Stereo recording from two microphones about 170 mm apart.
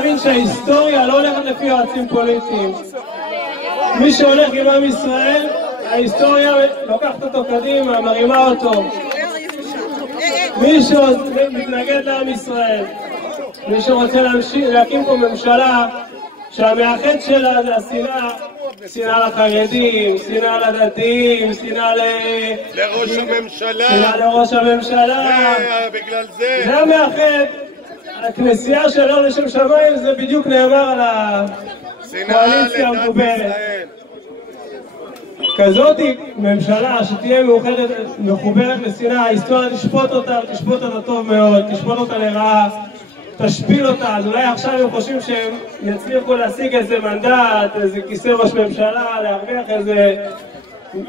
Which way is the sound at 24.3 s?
40° left (ahead or behind).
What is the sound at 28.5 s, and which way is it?
A man's voice, 40° left (ahead or behind).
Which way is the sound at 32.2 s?
60° right (ahead or behind).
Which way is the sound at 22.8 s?
55° right (ahead or behind).